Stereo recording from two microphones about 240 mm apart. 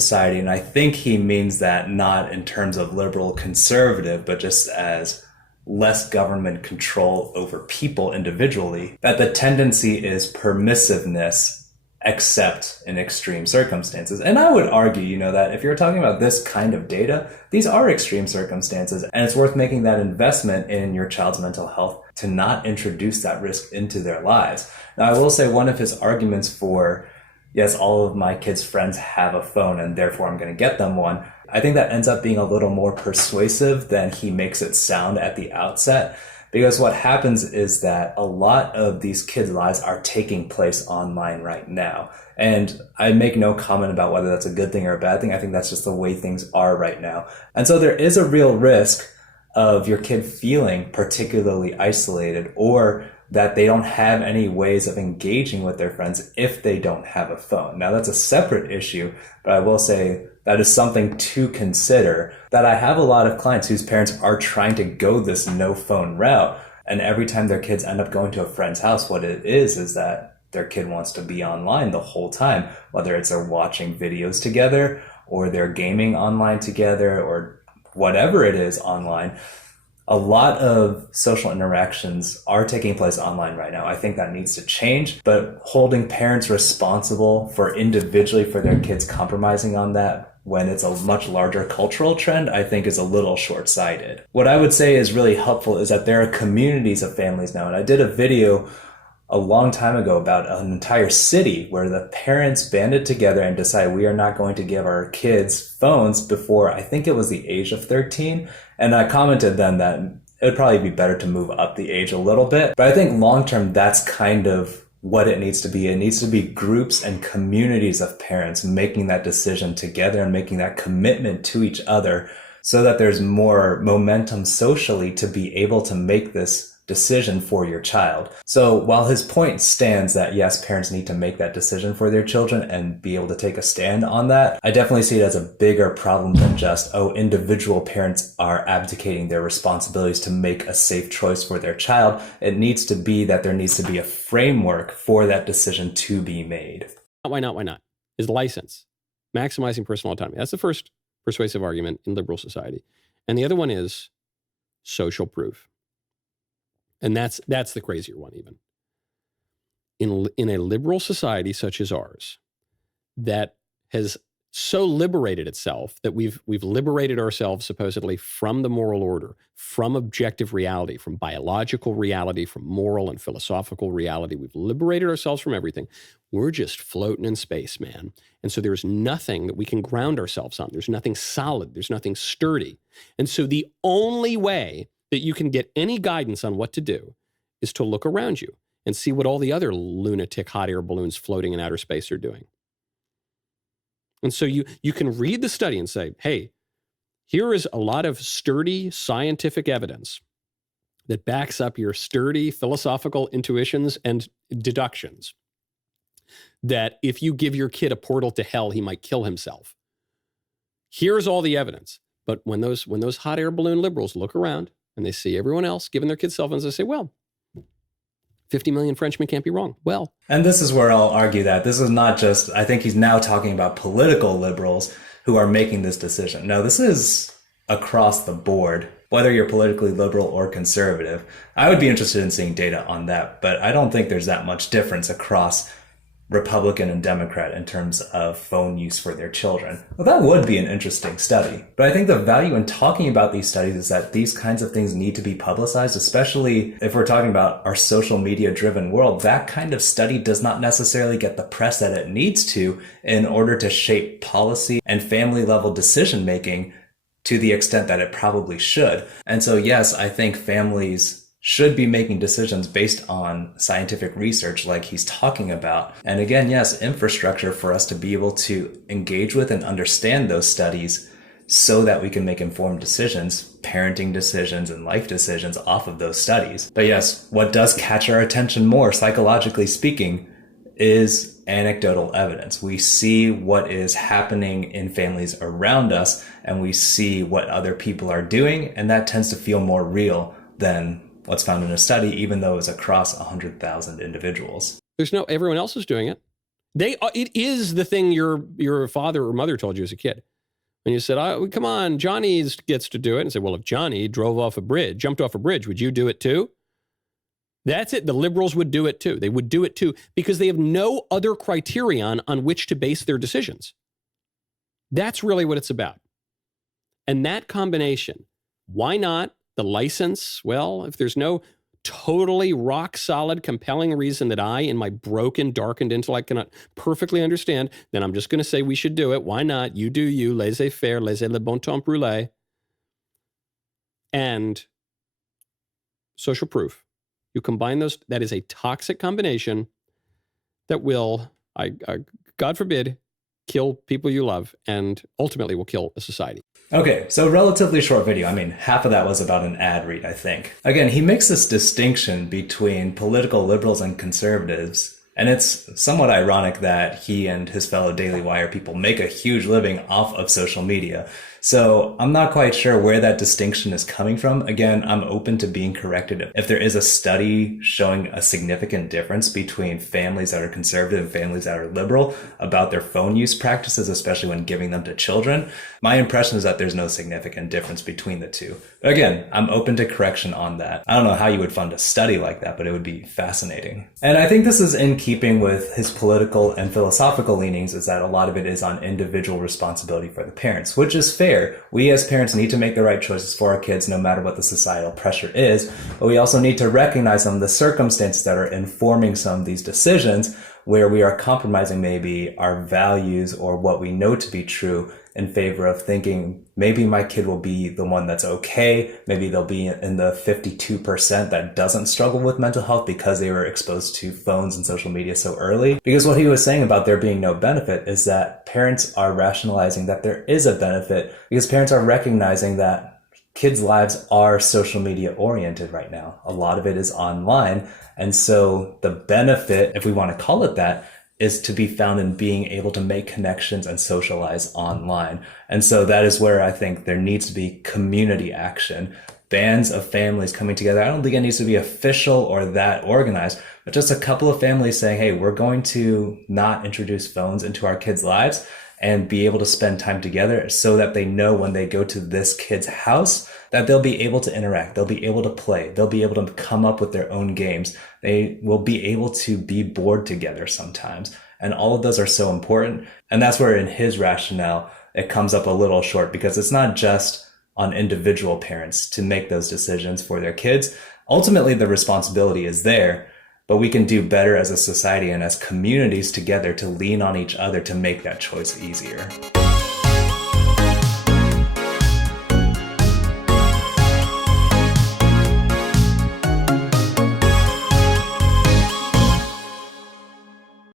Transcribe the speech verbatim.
society. And I think he means that not in terms of liberal conservative, but just as less government control over people individually, that the tendency is permissiveness except in extreme circumstances. And I would argue, you know, that if you're talking about this kind of data, these are extreme circumstances, and it's worth making that investment in your child's mental health to not introduce that risk into their lives. Now, I will say one of his arguments for, yes, all of my kids' friends have a phone and therefore I'm going to get them one, I think that ends up being a little more persuasive than he makes it sound at the outset. Because what happens is that a lot of these kids' lives are taking place online right now. And I make no comment about whether that's a good thing or a bad thing. I think that's just the way things are right now. And so there is a real risk of your kid feeling particularly isolated, or that they don't have any ways of engaging with their friends if they don't have a phone. Now, that's a separate issue, but I will say that is something to consider, that I have a lot of clients whose parents are trying to go this no phone route. And every time their kids end up going to a friend's house, what it is, is that their kid wants to be online the whole time, whether it's they're watching videos together or they're gaming online together or whatever it is online. A lot of social interactions are taking place online right now. I think that needs to change, but holding parents responsible for individually for their kids compromising on that when it's a much larger cultural trend, I think is a little short-sighted. What I would say is really helpful is that there are communities of families now. And I did a video a long time ago about an entire city where the parents banded together and decided we are not going to give our kids phones before, I think it was the age of thirteen. And I commented then that it would probably be better to move up the age a little bit. But I think long-term, that's kind of what it needs to be. It needs to be groups and communities of parents making that decision together and making that commitment to each other so that there's more momentum socially to be able to make this decision for your child. So while his point stands that yes, parents need to make that decision for their children and be able to take a stand on that, I definitely see it as a bigger problem than just, oh, individual parents are abdicating their responsibilities to make a safe choice for their child. It needs to be that there needs to be a framework for that decision to be made. Why not? Why not? Is license. Maximizing personal autonomy. That's the first persuasive argument in liberal society. And the other one is social proof. And that's that's the crazier one even. In, in a liberal society such as ours, that has so liberated itself that we've we've liberated ourselves supposedly from the moral order, from objective reality, from biological reality, from moral and philosophical reality. We've liberated ourselves from everything. We're just floating in space, man. And so there's nothing that we can ground ourselves on. There's nothing solid. There's nothing sturdy. And so the only way that you can get any guidance on what to do is to look around you and see what all the other lunatic hot air balloons floating in outer space are doing. And so you, you can read the study and say, hey, here is a lot of sturdy scientific evidence that backs up your sturdy philosophical intuitions and deductions that if you give your kid a portal to hell, he might kill himself. Here's all the evidence. But when those, when those hot air balloon liberals look around and they see everyone else giving their kids cell phones, they say, well, fifty million Frenchmen can't be wrong. Well, and this is where I'll argue that this is not just, I think he's now talking about political liberals who are making this decision. No, this is across the board, whether you're politically liberal or conservative. I would be interested in seeing data on that, but I don't think there's that much difference across Republican and Democrat in terms of phone use for their children. Well, that would be an interesting study. But I think the value in talking about these studies is that these kinds of things need to be publicized, especially if we're talking about our social media driven world. That kind of study does not necessarily get the press that it needs to in order to shape policy and family level decision making. to the extent that it probably should. And so, yes, I think families should be making decisions based on scientific research like he's talking about. And again, yes, infrastructure for us to be able to engage with and understand those studies so that we can make informed decisions, parenting decisions and life decisions off of those studies. But yes, what does catch our attention more, psychologically speaking, is anecdotal evidence. We see what is happening in families around us and we see what other people are doing, and that tends to feel more real than what's found in a study, even though it's across one hundred thousand individuals. There's no, everyone else is doing it. They, it is the thing your your father or mother told you as a kid. When you said, oh, come on, Johnny gets to do it. And said, well, if Johnny drove off a bridge, jumped off a bridge, would you do it too? That's it. The liberals would do it too. They would do it too because they have no other criterion on which to base their decisions. That's really what it's about. And that combination, why not? The license, well, if there's no totally rock solid, compelling reason that I, in my broken, darkened intellect, cannot perfectly understand, then I'm just going to say we should do it. Why not? You do you. Laissez-faire, laissez le bon temps brûler. And social proof. You combine those, that is a toxic combination that will, I, I, God forbid, kill people you love and ultimately will kill a society. Okay, so relatively short video. I mean, half of that was about an ad read, I think. Again, he makes this distinction between political liberals and conservatives, and it's somewhat ironic that he and his fellow Daily Wire people make a huge living off of social media. So I'm not quite sure where that distinction is coming from. Again, I'm open to being corrected if there is a study showing a significant difference between families that are conservative and families that are liberal about their phone use practices, especially when giving them to children. My impression is that there's no significant difference between the two. Again, I'm open to correction on that. I don't know how you would fund a study like that, but it would be fascinating. And I think this is in keeping with his political and philosophical leanings, is that a lot of it is on individual responsibility for the parents, which is fair. We as parents need to make the right choices for our kids no matter what the societal pressure is, but we also need to recognize some of the circumstances that are informing some of these decisions where we are compromising maybe our values or what we know to be true in favor of thinking maybe my kid will be the one that's okay. Maybe they'll be in the fifty-two percent that doesn't struggle with mental health because they were exposed to phones and social media so early. Because what he was saying about there being no benefit is that parents are rationalizing that there is a benefit because parents are recognizing that kids' lives are social media oriented right now. A lot of it is online. And so the benefit, if we want to call it that, is to be found in being able to make connections and socialize online. And so that is where I think there needs to be community action, bands of families coming together. I don't think it needs to be official or that organized, but just a couple of families saying, hey, we're going to not introduce phones into our kids' lives and be able to spend time together so that they know when they go to this kid's house that they'll be able to interact, they'll be able to play, they'll be able to come up with their own games, they will be able to be bored together sometimes. And all of those are so important. And that's where in his rationale, it comes up a little short because it's not just on individual parents to make those decisions for their kids. Ultimately, the responsibility is there, but we can do better as a society and as communities together to lean on each other to make that choice easier.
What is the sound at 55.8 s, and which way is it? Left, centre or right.
Speech, left.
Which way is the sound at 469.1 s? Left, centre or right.
Left.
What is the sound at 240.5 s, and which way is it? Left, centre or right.
Speech, left.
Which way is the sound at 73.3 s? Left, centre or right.
Left.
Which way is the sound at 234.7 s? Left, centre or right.
Left.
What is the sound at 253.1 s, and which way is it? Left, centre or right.
Speech, left.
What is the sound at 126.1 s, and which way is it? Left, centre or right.
Speech, left.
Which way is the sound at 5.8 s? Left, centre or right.
Left.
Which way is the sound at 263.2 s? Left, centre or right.
Left.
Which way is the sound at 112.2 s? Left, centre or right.
Left.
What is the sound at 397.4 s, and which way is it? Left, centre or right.
Speech, left.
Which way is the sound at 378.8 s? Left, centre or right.
Left.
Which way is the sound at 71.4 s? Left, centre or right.
Left.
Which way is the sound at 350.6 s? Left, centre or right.
Left.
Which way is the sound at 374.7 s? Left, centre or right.
Left.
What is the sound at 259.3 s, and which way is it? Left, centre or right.
Speech, left.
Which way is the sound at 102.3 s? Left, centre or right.
Left.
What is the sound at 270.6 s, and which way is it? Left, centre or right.
Speech, left.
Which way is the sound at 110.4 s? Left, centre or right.
Left.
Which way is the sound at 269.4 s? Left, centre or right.
Left.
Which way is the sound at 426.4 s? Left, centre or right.
Left.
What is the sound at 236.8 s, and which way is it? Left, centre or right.
Speech, left.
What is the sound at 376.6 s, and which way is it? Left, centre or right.
Speech, left.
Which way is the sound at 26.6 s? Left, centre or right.
Left.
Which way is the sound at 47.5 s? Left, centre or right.
Left.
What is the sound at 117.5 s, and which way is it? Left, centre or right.
Speech, left.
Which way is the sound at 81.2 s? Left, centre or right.
Left.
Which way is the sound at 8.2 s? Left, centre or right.
Left.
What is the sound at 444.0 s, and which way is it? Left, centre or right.
Speech, left.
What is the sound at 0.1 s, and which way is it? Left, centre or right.
Speech, left.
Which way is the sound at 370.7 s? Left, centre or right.
Left.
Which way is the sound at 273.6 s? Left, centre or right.
Left.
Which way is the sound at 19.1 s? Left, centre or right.
Left.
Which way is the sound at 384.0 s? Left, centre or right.
Left.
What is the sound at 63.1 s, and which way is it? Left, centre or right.
Speech, left.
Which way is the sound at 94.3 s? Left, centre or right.
Left.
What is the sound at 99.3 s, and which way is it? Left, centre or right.
Speech, left.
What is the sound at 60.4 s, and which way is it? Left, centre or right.
Speech, left.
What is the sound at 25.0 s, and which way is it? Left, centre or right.
Speech, left.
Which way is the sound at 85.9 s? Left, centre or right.
Left.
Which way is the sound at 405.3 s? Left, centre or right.
Left.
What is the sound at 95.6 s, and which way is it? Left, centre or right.
Speech, left.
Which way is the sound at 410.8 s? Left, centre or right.
Left.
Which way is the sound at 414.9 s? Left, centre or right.
Left.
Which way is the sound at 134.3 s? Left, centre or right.
Left.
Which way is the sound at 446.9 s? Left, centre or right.
Left.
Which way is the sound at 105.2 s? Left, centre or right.
Left.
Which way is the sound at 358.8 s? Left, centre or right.
Left.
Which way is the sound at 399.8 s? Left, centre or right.
Left.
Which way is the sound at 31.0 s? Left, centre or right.
Left.